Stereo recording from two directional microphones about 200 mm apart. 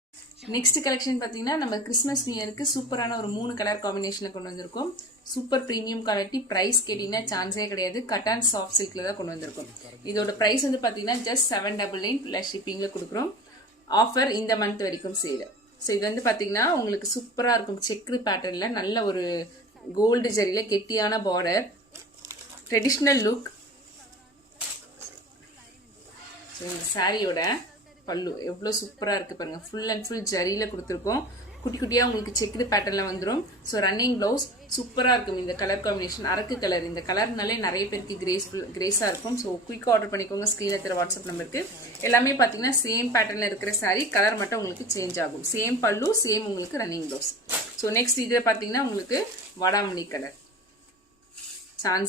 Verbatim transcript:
Next collection பார்த்தீங்கன்னா நம்ம Christmas new இயருக்கு சூப்பரான ஒரு மூணு கலர் காம்பினேஷனில் கொண்டு வந்திருக்கோம். Super premium quality. ப்ரைஸ் கேட்டிங்கன்னா சான்ஸே கிடையாது. கட்டான் சாஃப்ட் சில்கில் தான் கொண்டு வந்திருக்கோம். இதோட ப்ரைஸ் வந்து பார்த்தீங்கன்னா just seven double nine plus ஷிப்பிங்கில் கொடுக்குறோம். ஆஃபர் இந்த மந்த் வரைக்கும் சேல். ஸோ இது வந்து பார்த்தீங்கன்னா உங்களுக்கு சூப்பராக இருக்கும். செக்ரு பேட்டர்னில் நல்ல ஒரு கோல்டு ஜரியில் கெட்டியான பார்டர், ட்ரெடிஷ்னல் லுக். ஸோ இந்த சாரியோட பல்லு எவ்வளோ சூப்பராக இருக்குது பாருங்கள். ஃபுல் அண்ட் ஃபுல் ஜரியில் கொடுத்துருக்கோம். குட்டி குட்டியாக உங்களுக்கு செக்குடு பேட்டர்னில் வந்துடும். ஸோ ரன்னிங் ப்ளவுஸ் சூப்பராக இருக்கும். இந்த கலர் காம்பினேஷன் அரக்கு கலர். இந்த கலர்னாலே நிறைய பேருக்கு கிரேஸ்ஃபுல் கிரேஸாக இருக்கும். ஸோ குயிக்காக ஆர்டர் பண்ணிக்கோங்க. ஸ்க்ரீனில் தர வாட்ஸ்அப் நம்பருக்கு. எல்லாமே பார்த்தீங்கன்னா சேம் பேட்டர்னில் இருக்கிற சாரீ, கலர் மட்டும் உங்களுக்கு சேஞ்ச் ஆகும். சேம் பல்லு, சேம் உங்களுக்கு ரன்னிங் ப்ளவுஸ். ஸோ நெக்ஸ்ட் இதில் பார்த்தீங்கன்னா உங்களுக்கு வாடாமல்லி கலர். சான்ஸ்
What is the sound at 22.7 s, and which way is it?
Speech, 15° left (ahead or behind).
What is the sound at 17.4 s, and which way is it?
Speech, 20° left (ahead or behind).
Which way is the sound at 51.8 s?
20° left (ahead or behind).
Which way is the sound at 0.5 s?
20° left (ahead or behind).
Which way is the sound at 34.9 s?
20° left (ahead or behind).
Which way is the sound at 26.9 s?
20° left (ahead or behind).